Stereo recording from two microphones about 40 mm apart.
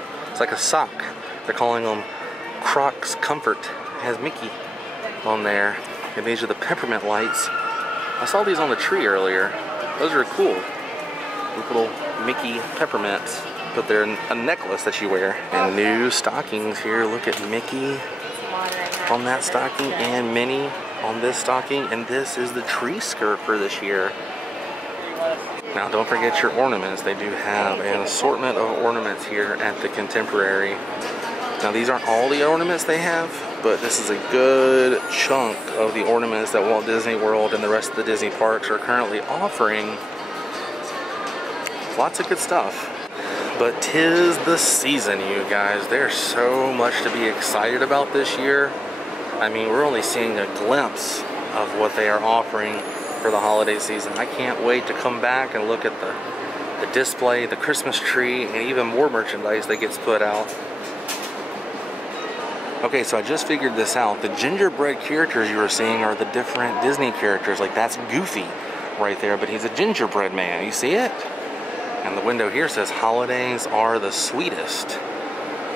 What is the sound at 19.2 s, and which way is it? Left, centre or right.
Speech, centre.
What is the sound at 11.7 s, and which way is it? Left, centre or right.
Speech, centre.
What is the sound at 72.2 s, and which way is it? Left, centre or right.
Speech, centre.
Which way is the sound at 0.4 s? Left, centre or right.
Centre.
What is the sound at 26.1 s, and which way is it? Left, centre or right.
Speech, right.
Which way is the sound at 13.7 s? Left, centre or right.
Centre.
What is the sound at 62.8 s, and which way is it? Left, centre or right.
Speech, centre.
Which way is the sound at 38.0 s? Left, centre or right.
Centre.